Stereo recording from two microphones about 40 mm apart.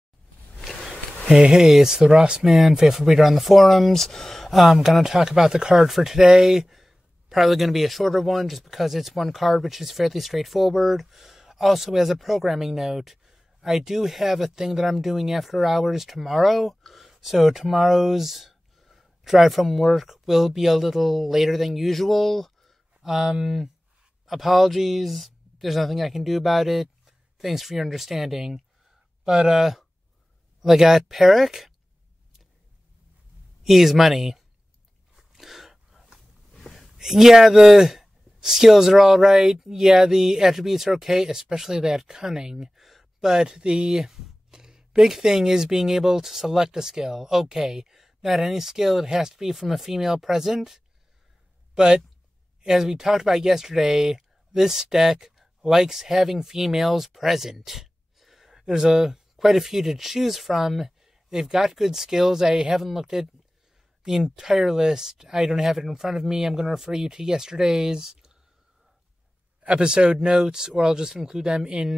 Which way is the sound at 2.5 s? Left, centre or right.
Centre.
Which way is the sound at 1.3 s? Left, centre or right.
Centre.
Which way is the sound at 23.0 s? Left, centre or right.
Centre.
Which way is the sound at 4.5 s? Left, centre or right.
Centre.